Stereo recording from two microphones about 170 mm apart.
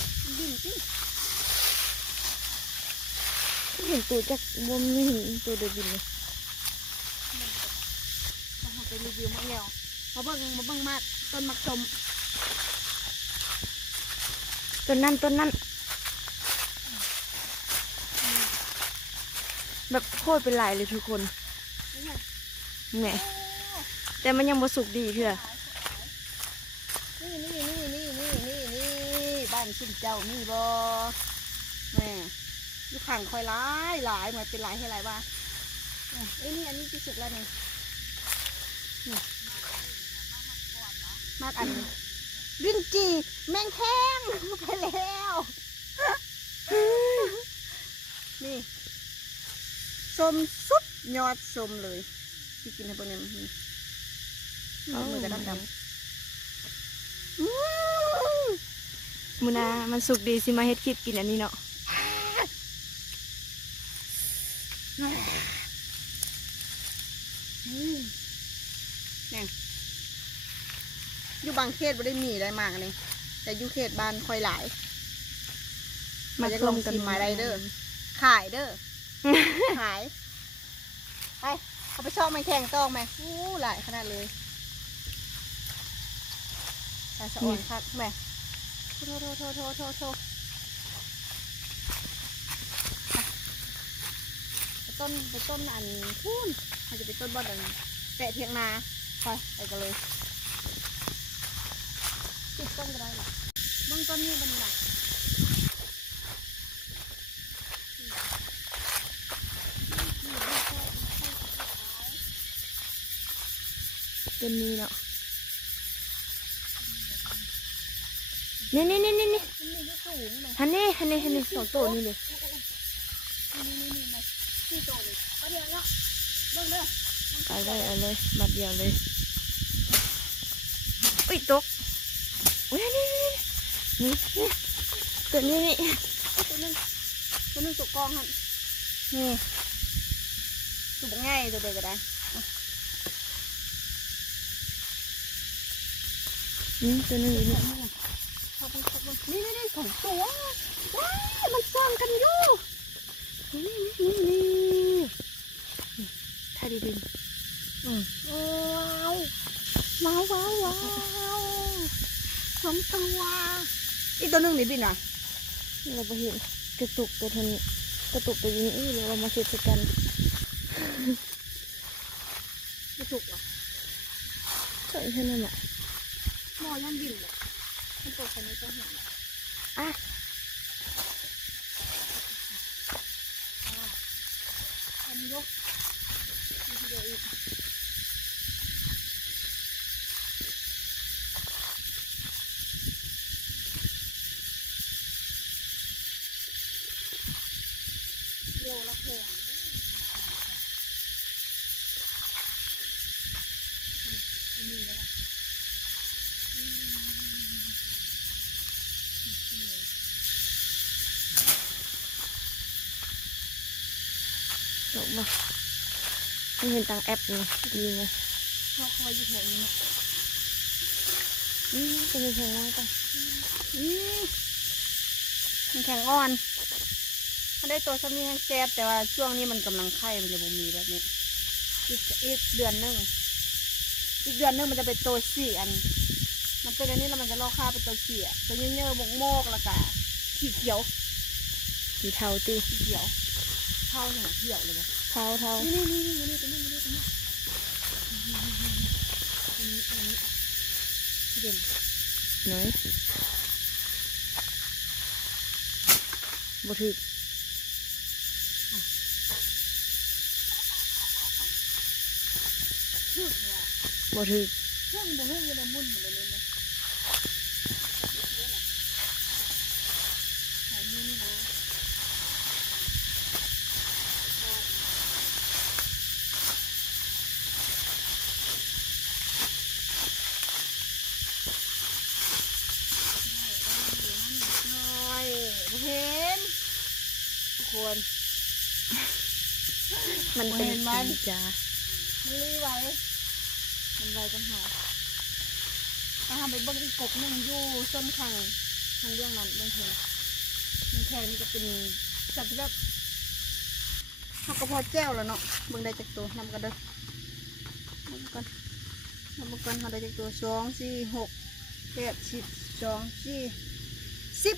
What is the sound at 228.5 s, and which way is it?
Speech, centre (ahead or behind).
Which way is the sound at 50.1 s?
10° right (ahead or behind).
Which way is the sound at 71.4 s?
Centre (ahead or behind).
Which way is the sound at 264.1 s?
Centre (ahead or behind).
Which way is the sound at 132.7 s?
5° right (ahead or behind).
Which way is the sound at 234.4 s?
20° right (ahead or behind).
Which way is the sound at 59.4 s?
Centre (ahead or behind).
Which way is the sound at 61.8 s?
50° right (ahead or behind).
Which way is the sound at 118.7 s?
5° right (ahead or behind).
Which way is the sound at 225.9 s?
5° left (ahead or behind).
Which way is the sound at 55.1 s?
5° right (ahead or behind).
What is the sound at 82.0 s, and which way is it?
Speech, 5° right (ahead or behind).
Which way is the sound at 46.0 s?
10° right (ahead or behind).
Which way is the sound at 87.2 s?
5° left (ahead or behind).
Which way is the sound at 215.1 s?
Centre (ahead or behind).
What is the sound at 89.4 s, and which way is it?
Speech, 5° left (ahead or behind).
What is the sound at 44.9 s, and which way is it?
Cat, 5° right (ahead or behind).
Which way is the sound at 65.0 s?
80° right.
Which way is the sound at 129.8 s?
Centre (ahead or behind).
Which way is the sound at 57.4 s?
10° right (ahead or behind).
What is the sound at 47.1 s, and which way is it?
Wheeze, centre (ahead or behind).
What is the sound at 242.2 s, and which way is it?
Speech, 5° right (ahead or behind).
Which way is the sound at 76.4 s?
5° right (ahead or behind).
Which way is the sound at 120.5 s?
Centre (ahead or behind).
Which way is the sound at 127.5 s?
5° left (ahead or behind).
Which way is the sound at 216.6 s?
5° right (ahead or behind).